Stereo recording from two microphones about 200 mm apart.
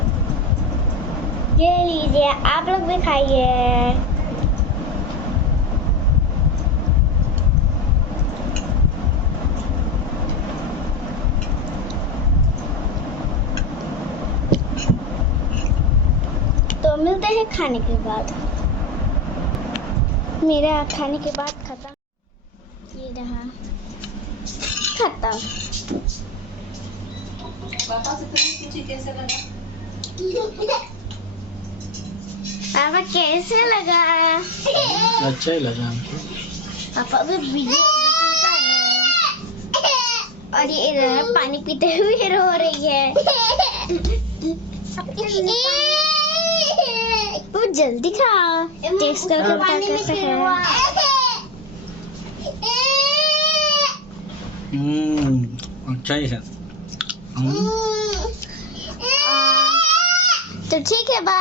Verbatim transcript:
ये लीजिए, आप लोग भी खाइए। तो मिलते हैं खाने के बाद। मेरा खाने के बाद खत्म, ये रहा खत्म। पापा से पूछिए कैसे लगा। पापा कैसे लगा? अच्छा ही लगा हमको। पापा तो वीडियो और ये इधर पानी पीते हुए रो रही है। वो जल्दी खा, टेस्ट करके बता कैसा है। हम्म अच्छा ही है। तो ठीक है, बाय।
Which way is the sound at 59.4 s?
15° left (ahead or behind).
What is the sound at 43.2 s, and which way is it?
Speech, 10° right (ahead or behind).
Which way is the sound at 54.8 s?
5° left (ahead or behind).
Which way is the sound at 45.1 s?
Centre (ahead or behind).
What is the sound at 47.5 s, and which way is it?
A woman's voice, 35° left (ahead or behind).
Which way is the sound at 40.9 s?
45° left (ahead or behind).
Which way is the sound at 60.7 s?
15° left (ahead or behind).